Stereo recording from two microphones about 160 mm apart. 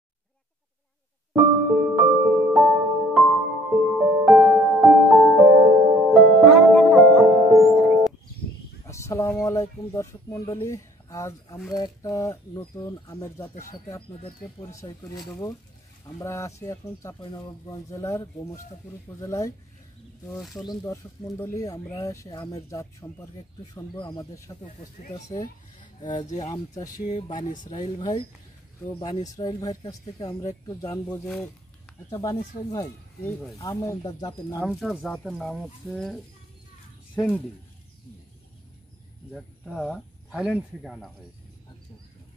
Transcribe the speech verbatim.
আসসালামু আলাইকুম দর্শক মণ্ডলী, আজ আমরা একটা নতুন আমের জাতের সাথে আপনাদেরকে পরিচয় করিয়ে দেব। আমরা আছি এখন চাঁপাইনবাবগঞ্জ জেলার গোমস্তাপুর উপজেলায়। তো চলুন দর্শক মণ্ডলী, আমরা সে আমের জাত সম্পর্কে একটু শুনবো। আমাদের সাথে উপস্থিত আছে যে আম চাষি বানি ইসরাইল ভাই। তো বানি ইসরাইল ভাইয়ের কাছ থেকে আমরা একটু জানবো যে, আচ্ছা বানি ইসরাইল ভাই, এই আমের জাতের নাম? আমটার জাতের নাম হচ্ছে সেন্ডি, যেটা থাইল্যান্ড থেকে আনা হয়েছে। আচ্ছা,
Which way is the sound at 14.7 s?
20° left (ahead or behind).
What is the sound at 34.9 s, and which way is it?
Speech, 5° left (ahead or behind).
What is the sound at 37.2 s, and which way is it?
Speech, 10° left (ahead or behind).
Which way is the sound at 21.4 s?
20° left (ahead or behind).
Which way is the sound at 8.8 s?
20° left (ahead or behind).